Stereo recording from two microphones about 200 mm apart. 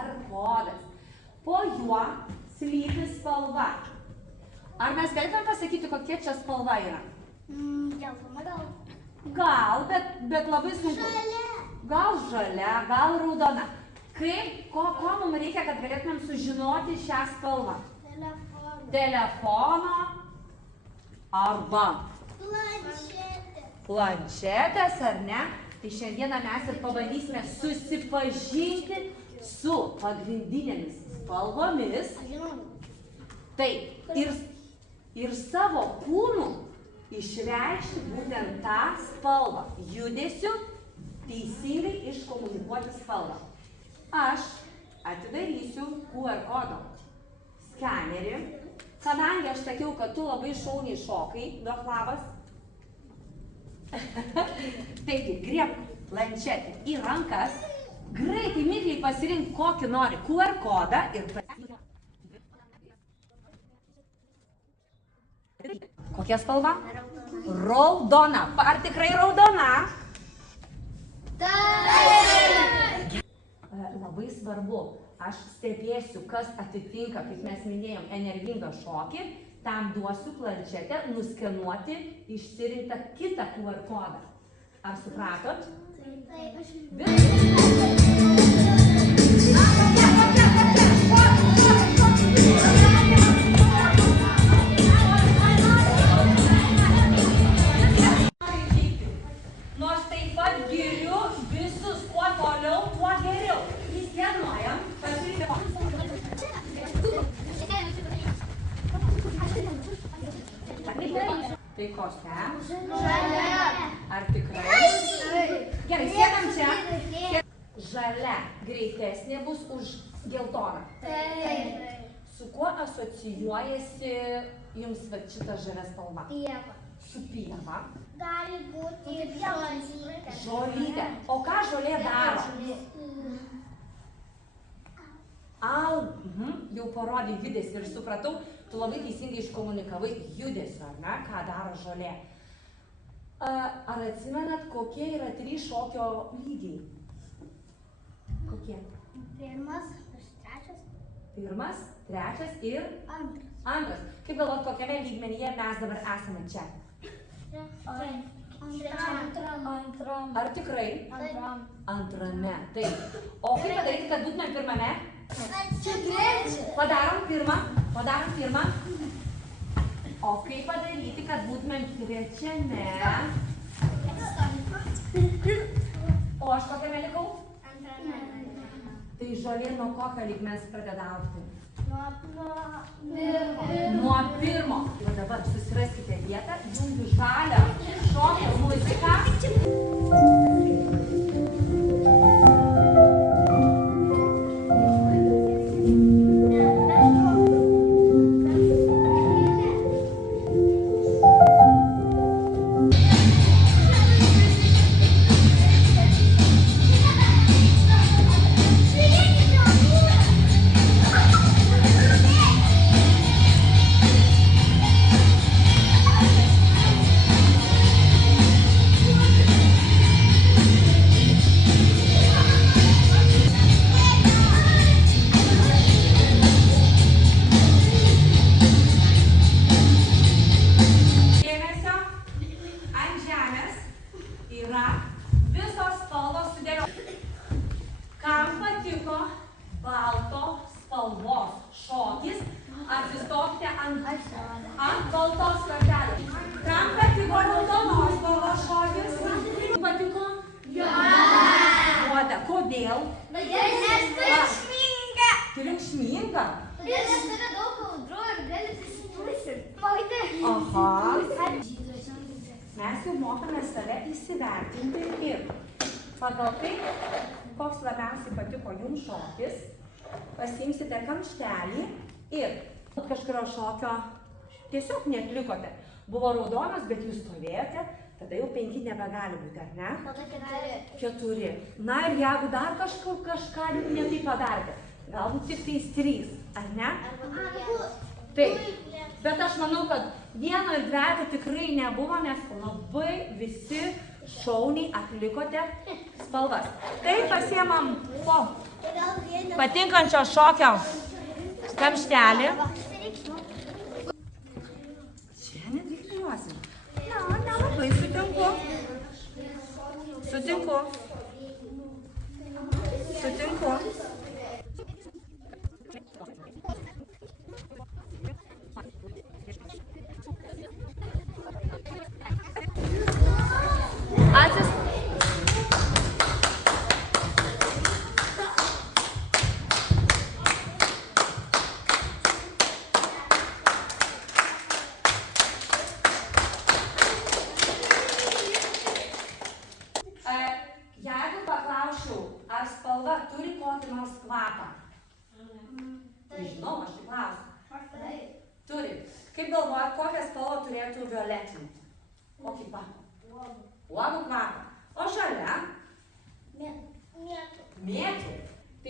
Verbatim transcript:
Kodas. Po juo slypi spalva. Ar mes galime pasakyti, kokia čia spalva yra? Geltona gal. Gal, bet, bet labai sunku. Žalia. Gal žalia, gal raudona. Kaip, ko, ko mums reikia, kad galėtumėm sužinoti šią spalvą? Telefono. Telefono arba planšetė. Planšetės, ar ne? Tai šiandieną mes ir pabandysime susipažinti su pagrindinėmis spalvomis. Taip, ir, ir savo kūnu išreikšti būtent tą spalvą. Judesiu teisingai iškomunikuoti spalvą. Aš atidarysiu Q R kodo skanerį. Kadangi aš sakiau, kad tu labai šauniai šokai, duok labas. Taigi, griebk planšetę į rankas, greitai mikliai pasirink, kokį nori Q R kodą ir pasirink. Kokia spalva? Raudona. Ar tikrai raudona? Taip. Labai svarbu, aš stebėsiu, kas atitinka, kaip mes minėjom, energingą šokį. Tam duosiu planšetę nuskenuoti išsirinktą kitą Q R kodą. Ar supratot? Taip, aš nors taip pat giriu visus, kuo toliau, tuo geriau. Įskenuojam, pasirinkim. Tai kokia? Žalia. Ar tikrai? Gerai, sėdam čia. Žalia greitesnė bus už geltoną. Taip. Su kuo asocijuojasi jums va šita žalia spalva? Pieva. Su pieva. Gali būti žolytė. Žolytė. O ką žolė daro? Au, mhm. Jau parodai judesį ir supratau, tu labai teisingai iškomunikavai judesio, ar ne, ką daro žolė. Ar atsimenat, kokie yra trys šokio lygiai? Kokie? Pirmas, trečias. Pirmas, trečias ir? Antras. Antras. Kaip galvot, kokiame lygmenyje mes dabar esame čia? Antram. Antram. Ar tikrai? Antram. Antrame, taip. O kaip padaryti, kad būtumėm pirmame? Padarom pirmą, padarom pirmą. O kaip padaryti, kad būtumėm trečiame? O aš kokiame likau? Antrame. Tai žolė nuo kokio lygmens pradeda augti? Nuo Nuo pirmo. O dabar susiraskite vietą, jungiu žalią šokio muziką. Visos spalvos sudėlioti. Kam patiko balto spalvos šokis, atsistokite ant, ant baltos kortelės. Kam patiko raudonos spalvos šokis? Patiko? Juoda. Kodėl? Nes triukšminga. Triukšminga? Nes yra daug audrų ir gali susipušti. Aha. Mes jau mokame save įsivertinti ir pagal tai, koks labiausiai patiko jums šokis, pasiimsite kamštelį ir kažkurio šokio tiesiog neatlikote. Buvo raudonas, bet jūs stovėjote, tada jau penki nebegali būti, ar ne? Tada keturi. Keturi. Na ir jeigu dar kažkur kažką ne taip padarėte, galbūt tik tais trys, ar ne? Taip. Bet aš manau, kad vieno ir dvejeto tikrai nebuvo, nes labai visi šauniai atlikote spalvas. Tai pasiemam po patinkančio šokio kamštelį. Čia netgi kliuosim. Na, nelabai sutinku. Sutinku. Sutinku. Atsist... Jeigu paklausčiau, ar spalva turi kokį nors kvapą? Tai žinau, aš tai klausiu. Turi. Kaip galvoja, kokią spalvą turėtų violetinį? Kokį kvapą? Uogų kvapą. O žalia? Mėtų. Mėtų.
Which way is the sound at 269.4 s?
15° left (ahead or behind).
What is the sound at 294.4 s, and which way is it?
A woman's voice, 5° left (ahead or behind).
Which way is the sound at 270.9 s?
20° left (ahead or behind).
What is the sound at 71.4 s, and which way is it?
Speech, 10° right (ahead or behind).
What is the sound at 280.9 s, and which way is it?
A woman's voice, 10° left (ahead or behind).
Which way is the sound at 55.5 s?
Centre (ahead or behind).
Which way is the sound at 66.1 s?
10° left (ahead or behind).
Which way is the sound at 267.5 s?
10° left (ahead or behind).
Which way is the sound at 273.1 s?
10° left (ahead or behind).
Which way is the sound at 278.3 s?
5° left (ahead or behind).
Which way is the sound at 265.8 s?
5° left (ahead or behind).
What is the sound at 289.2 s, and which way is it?
A woman's voice, 10° left (ahead or behind).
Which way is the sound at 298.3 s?
25° left (ahead or behind).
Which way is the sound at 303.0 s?
Centre (ahead or behind).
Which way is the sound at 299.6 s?
Centre (ahead or behind).